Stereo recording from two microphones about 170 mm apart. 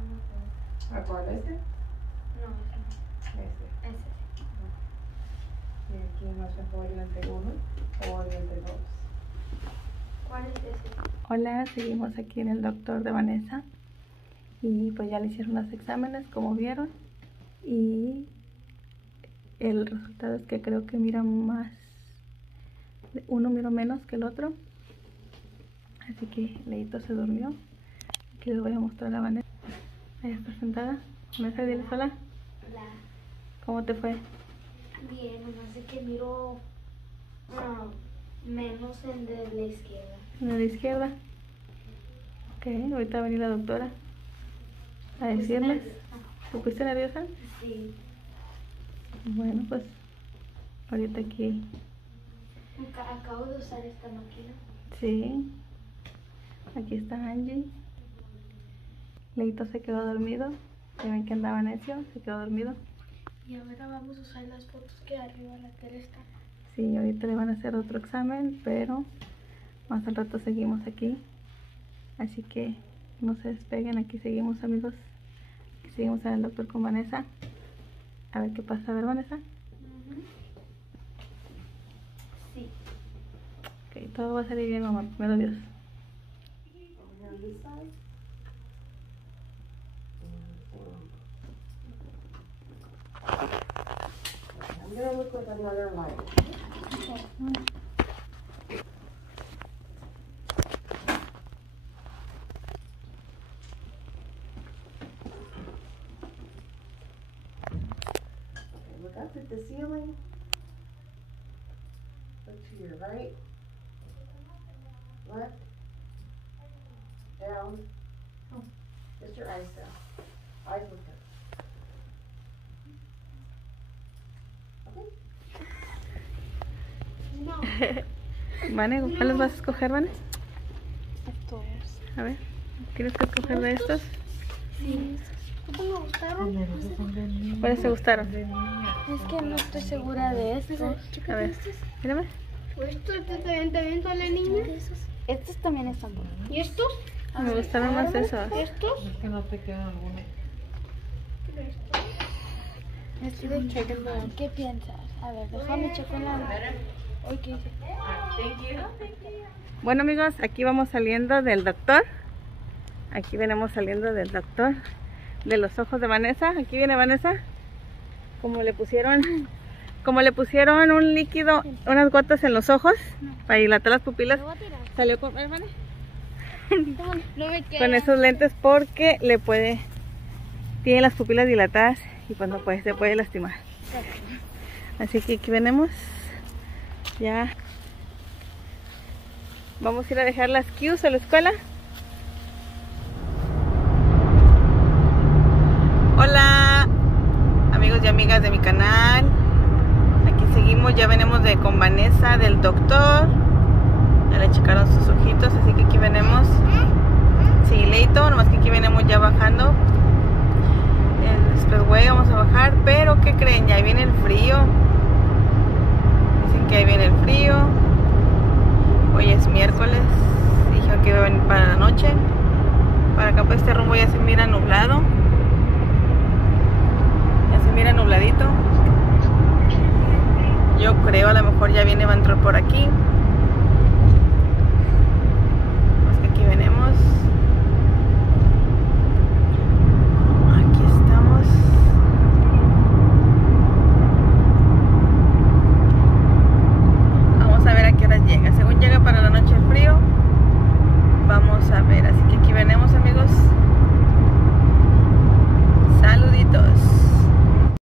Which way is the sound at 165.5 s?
5° left (ahead or behind).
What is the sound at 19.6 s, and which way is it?
Speech, 15° left (ahead or behind).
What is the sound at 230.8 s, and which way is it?
Speech, 30° left (ahead or behind).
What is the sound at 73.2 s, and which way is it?
Speech, centre (ahead or behind).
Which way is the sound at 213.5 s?
20° left (ahead or behind).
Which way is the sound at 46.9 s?
15° left (ahead or behind).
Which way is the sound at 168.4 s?
25° right (ahead or behind).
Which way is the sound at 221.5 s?
20° left (ahead or behind).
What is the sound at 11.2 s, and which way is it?
Speech, 10° left (ahead or behind).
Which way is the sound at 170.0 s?
5° left (ahead or behind).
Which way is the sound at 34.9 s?
30° right (ahead or behind).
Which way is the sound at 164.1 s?
5° left (ahead or behind).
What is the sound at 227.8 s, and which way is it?
Speech, 25° left (ahead or behind).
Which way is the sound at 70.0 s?
10° left (ahead or behind).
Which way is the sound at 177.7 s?
5° left (ahead or behind).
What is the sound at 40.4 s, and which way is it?
A woman's voice, 10° left (ahead or behind).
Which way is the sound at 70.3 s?
10° left (ahead or behind).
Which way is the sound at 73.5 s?
10° left (ahead or behind).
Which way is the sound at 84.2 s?
Centre (ahead or behind).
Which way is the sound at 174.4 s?
25° right (ahead or behind).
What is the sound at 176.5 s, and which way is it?
Speech, 10° left (ahead or behind).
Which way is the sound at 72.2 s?
10° left (ahead or behind).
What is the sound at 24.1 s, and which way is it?
A woman's voice, 10° left (ahead or behind).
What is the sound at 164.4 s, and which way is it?
Speech, 15° left (ahead or behind).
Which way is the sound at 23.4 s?
10° left (ahead or behind).